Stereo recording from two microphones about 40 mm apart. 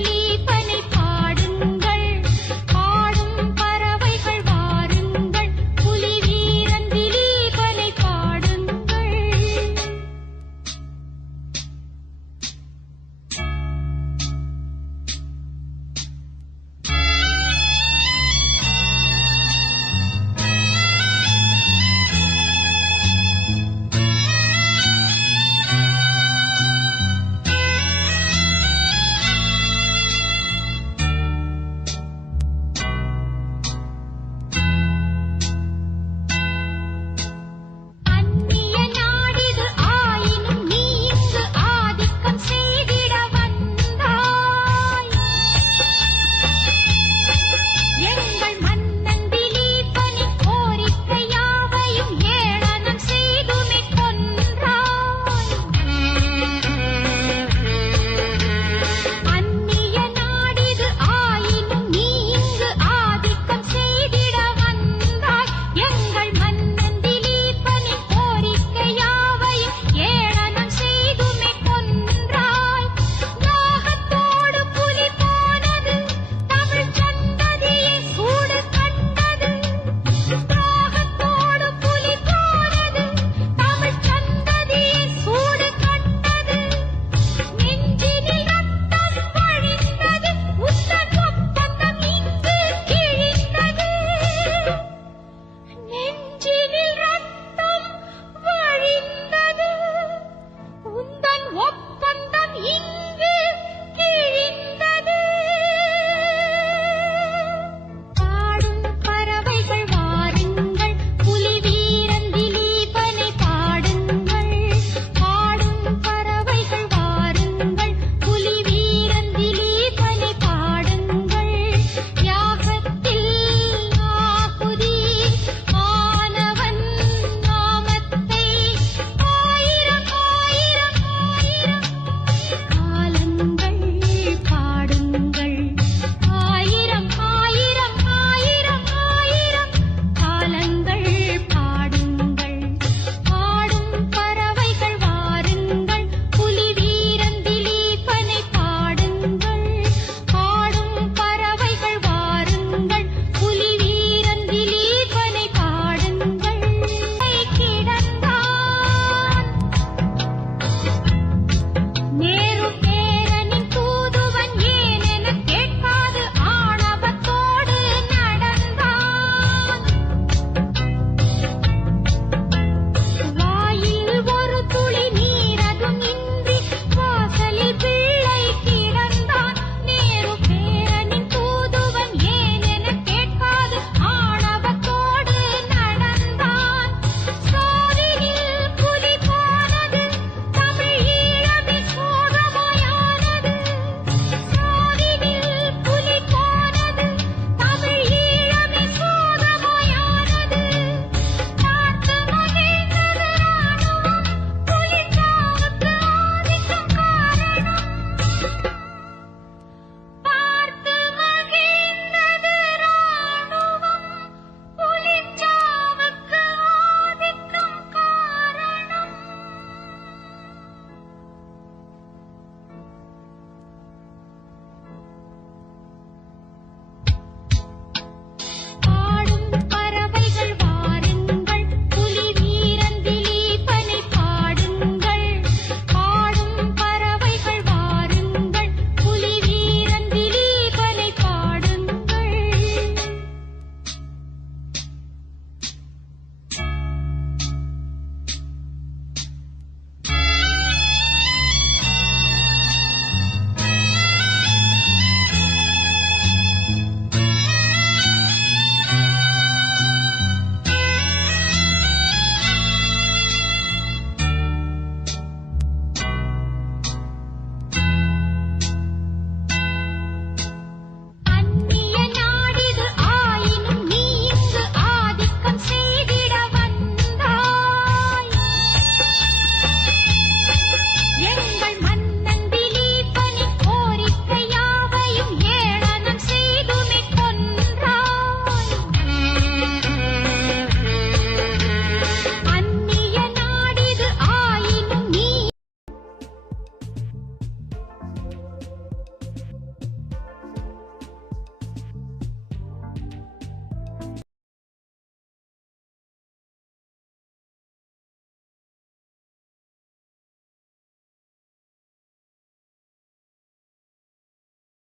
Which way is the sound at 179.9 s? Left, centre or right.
Right.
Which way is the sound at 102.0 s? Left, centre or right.
Right.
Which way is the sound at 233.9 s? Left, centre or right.
Right.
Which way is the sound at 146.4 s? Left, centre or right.
Right.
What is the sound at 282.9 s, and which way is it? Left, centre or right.
Music of bollywood, right.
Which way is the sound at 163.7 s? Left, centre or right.
Right.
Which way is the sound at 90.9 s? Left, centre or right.
Right.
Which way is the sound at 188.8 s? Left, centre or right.
Right.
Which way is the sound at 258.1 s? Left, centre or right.
Right.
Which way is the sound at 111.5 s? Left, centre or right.
Right.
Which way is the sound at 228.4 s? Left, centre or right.
Right.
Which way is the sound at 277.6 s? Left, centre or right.
Right.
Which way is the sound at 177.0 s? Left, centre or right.
Right.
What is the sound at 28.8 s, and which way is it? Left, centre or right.
Music, right.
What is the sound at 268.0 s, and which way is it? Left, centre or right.
Music, right.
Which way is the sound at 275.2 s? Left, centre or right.
Right.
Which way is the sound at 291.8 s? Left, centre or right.
Right.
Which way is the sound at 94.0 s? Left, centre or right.
Right.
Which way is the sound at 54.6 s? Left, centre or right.
Right.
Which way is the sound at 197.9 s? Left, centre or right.
Right.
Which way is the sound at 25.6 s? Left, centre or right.
Right.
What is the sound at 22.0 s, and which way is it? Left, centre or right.
Music, right.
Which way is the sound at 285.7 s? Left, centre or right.
Right.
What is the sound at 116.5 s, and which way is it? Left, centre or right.
Music, right.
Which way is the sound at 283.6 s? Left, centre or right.
Right.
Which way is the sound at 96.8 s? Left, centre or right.
Right.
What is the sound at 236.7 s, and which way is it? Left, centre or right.
Music of bollywood, right.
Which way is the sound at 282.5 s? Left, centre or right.
Right.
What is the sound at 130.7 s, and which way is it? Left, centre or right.
Music of bollywood, right.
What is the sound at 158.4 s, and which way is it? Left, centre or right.
Music, right.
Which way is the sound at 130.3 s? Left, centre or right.
Centre.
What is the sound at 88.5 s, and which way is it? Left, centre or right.
Music, right.